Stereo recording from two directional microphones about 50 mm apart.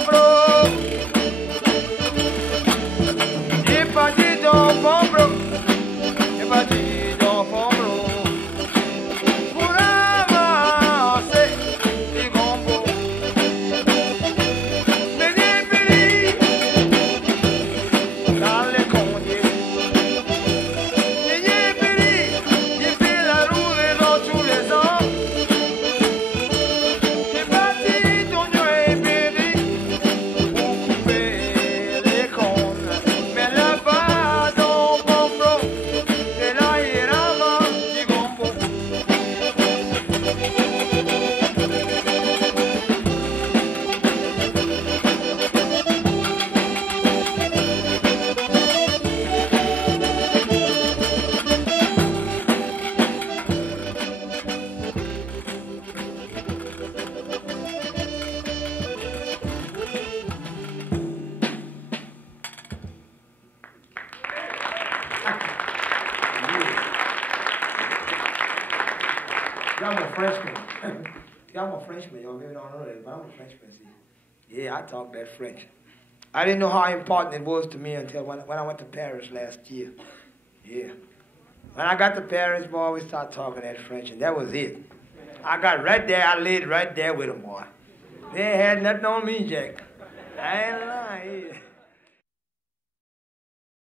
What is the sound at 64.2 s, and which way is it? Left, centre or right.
Applause, left.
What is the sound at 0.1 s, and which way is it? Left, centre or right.
Music, left.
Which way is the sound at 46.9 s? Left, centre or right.
Left.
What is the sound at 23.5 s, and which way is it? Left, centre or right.
Music, left.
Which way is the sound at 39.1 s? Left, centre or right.
Left.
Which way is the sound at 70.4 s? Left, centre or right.
Left.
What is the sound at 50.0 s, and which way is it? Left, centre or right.
Music, left.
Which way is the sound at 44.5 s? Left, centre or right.
Left.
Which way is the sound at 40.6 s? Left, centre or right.
Left.